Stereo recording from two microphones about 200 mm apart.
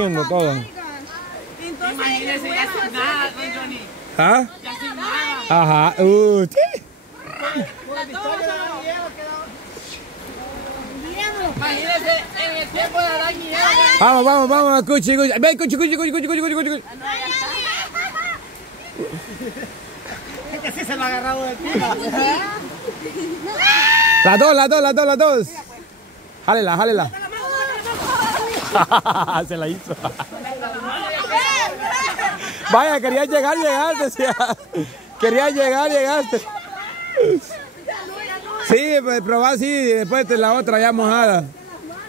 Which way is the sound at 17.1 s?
35° left (ahead or behind).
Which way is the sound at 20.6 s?
5° left (ahead or behind).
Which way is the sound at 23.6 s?
15° right (ahead or behind).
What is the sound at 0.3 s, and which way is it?
Speech, 30° right (ahead or behind).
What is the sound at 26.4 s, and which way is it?
Speech, 20° right (ahead or behind).